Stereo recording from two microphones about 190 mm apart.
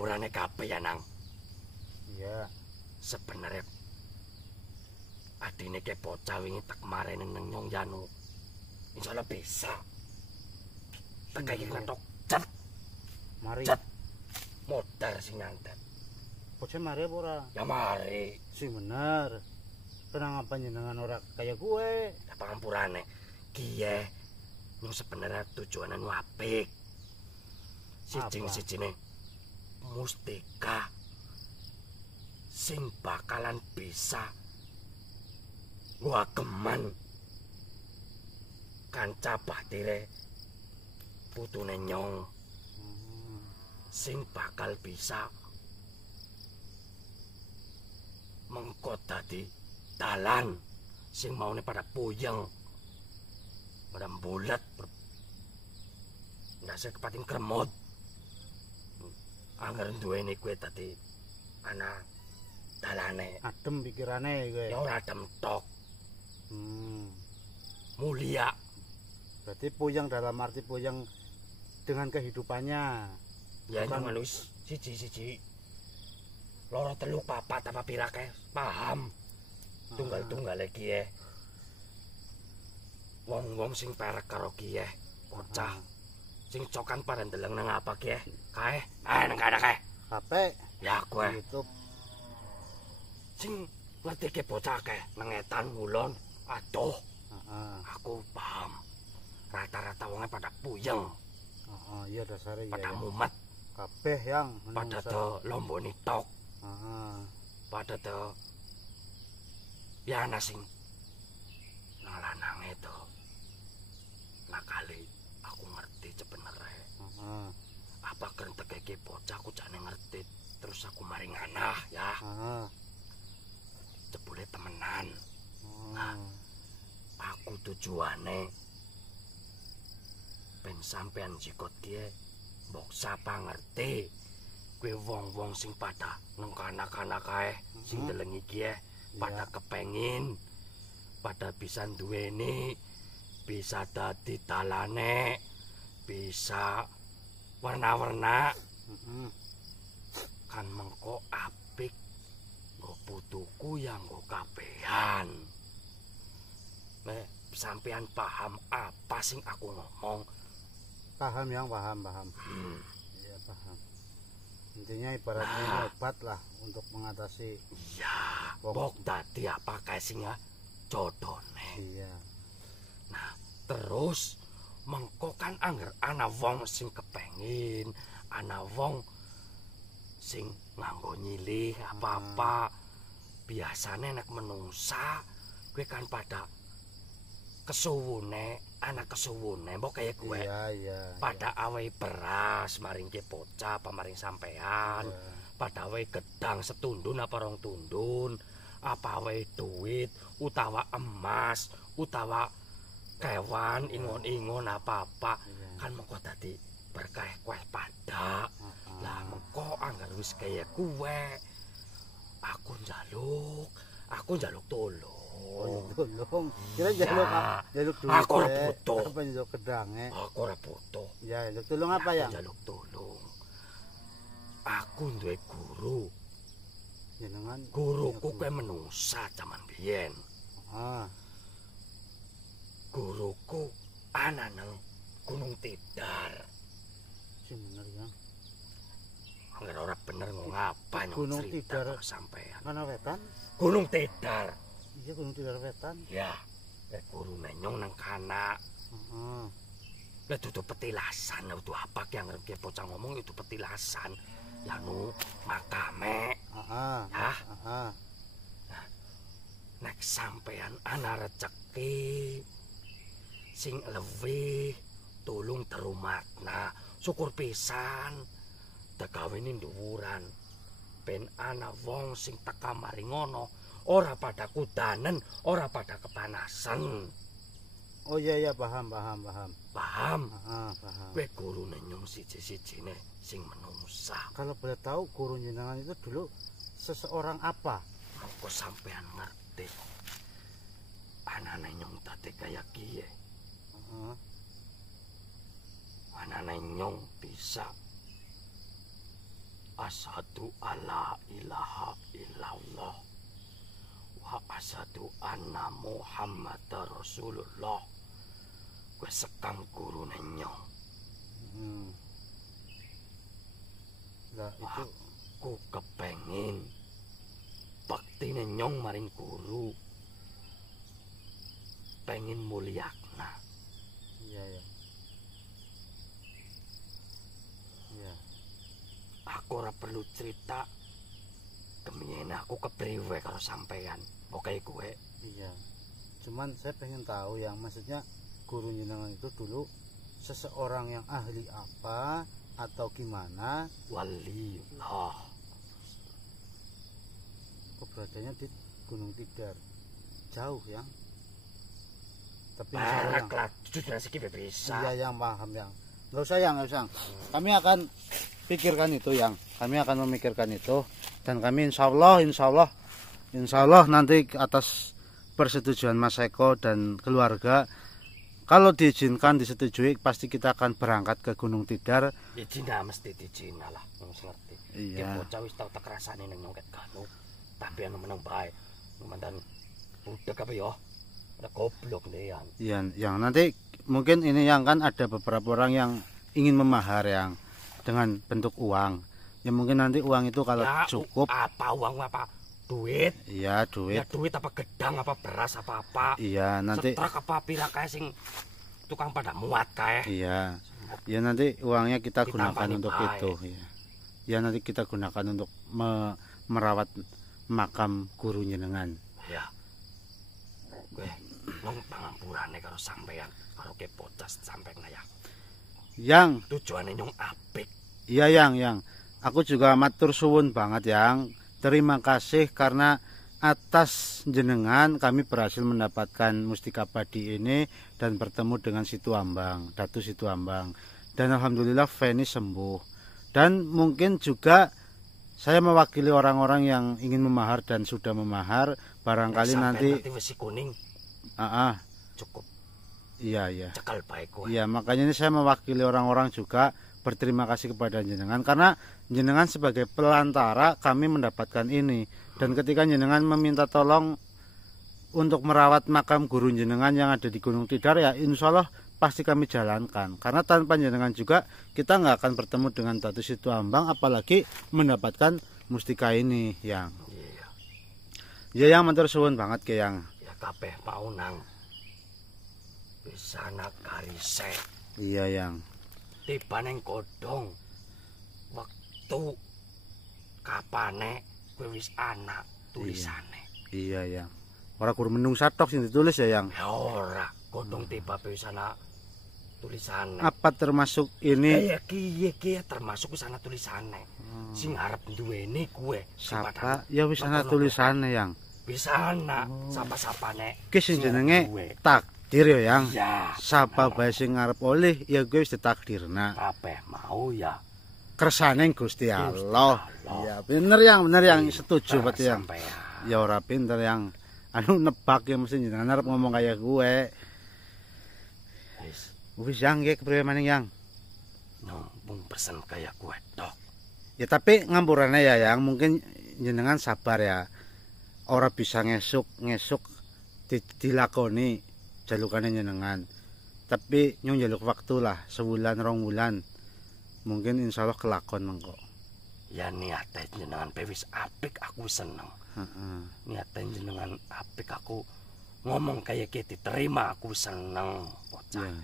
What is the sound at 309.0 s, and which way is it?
Speech, 5° right (ahead or behind).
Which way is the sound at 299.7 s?
5° right (ahead or behind).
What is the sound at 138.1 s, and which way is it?
Speech, 5° left (ahead or behind).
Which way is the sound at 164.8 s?
15° right (ahead or behind).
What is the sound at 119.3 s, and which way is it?
Cricket, centre (ahead or behind).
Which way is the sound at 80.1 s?
5° right (ahead or behind).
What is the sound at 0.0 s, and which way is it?
Speech, centre (ahead or behind).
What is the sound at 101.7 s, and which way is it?
Speech, 15° right (ahead or behind).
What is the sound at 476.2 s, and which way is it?
Speech, 5° right (ahead or behind).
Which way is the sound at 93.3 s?
5° left (ahead or behind).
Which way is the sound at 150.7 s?
Centre (ahead or behind).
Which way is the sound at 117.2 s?
15° right (ahead or behind).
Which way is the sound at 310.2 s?
5° right (ahead or behind).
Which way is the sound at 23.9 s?
Centre (ahead or behind).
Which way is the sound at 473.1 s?
5° right (ahead or behind).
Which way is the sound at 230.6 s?
15° right (ahead or behind).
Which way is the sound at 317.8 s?
5° right (ahead or behind).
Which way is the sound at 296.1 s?
Centre (ahead or behind).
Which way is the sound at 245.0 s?
15° right (ahead or behind).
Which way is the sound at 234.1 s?
Centre (ahead or behind).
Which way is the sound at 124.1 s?
Centre (ahead or behind).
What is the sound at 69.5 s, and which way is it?
Speech, 15° right (ahead or behind).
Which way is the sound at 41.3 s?
Centre (ahead or behind).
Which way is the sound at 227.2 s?
15° right (ahead or behind).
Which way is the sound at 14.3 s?
Centre (ahead or behind).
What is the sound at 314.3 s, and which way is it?
Insect, 15° right (ahead or behind).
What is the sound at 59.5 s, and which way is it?
Speech, centre (ahead or behind).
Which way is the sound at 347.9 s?
20° right (ahead or behind).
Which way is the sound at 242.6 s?
15° right (ahead or behind).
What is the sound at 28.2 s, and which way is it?
Speech, centre (ahead or behind).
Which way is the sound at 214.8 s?
5° right (ahead or behind).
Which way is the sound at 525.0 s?
Centre (ahead or behind).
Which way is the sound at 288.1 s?
Centre (ahead or behind).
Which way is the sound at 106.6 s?
15° right (ahead or behind).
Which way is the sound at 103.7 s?
15° right (ahead or behind).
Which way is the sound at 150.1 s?
15° right (ahead or behind).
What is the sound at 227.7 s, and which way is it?
Speech, centre (ahead or behind).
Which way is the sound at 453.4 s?
5° right (ahead or behind).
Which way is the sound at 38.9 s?
Centre (ahead or behind).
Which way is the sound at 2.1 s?
15° right (ahead or behind).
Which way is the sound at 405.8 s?
5° right (ahead or behind).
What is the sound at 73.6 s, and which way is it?
Speech, centre (ahead or behind).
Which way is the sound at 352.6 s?
10° right (ahead or behind).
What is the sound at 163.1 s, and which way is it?
Insect, 20° right (ahead or behind).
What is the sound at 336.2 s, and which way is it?
Speech, 15° right (ahead or behind).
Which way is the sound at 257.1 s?
Centre (ahead or behind).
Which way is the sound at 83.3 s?
5° right (ahead or behind).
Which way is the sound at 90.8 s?
Centre (ahead or behind).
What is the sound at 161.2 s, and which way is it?
Speech, 15° right (ahead or behind).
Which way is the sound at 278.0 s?
15° right (ahead or behind).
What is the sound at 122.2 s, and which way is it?
Cricket, 20° right (ahead or behind).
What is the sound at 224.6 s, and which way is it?
Speech, centre (ahead or behind).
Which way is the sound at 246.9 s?
5° right (ahead or behind).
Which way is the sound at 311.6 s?
10° right (ahead or behind).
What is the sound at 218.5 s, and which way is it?
Cricket, 15° right (ahead or behind).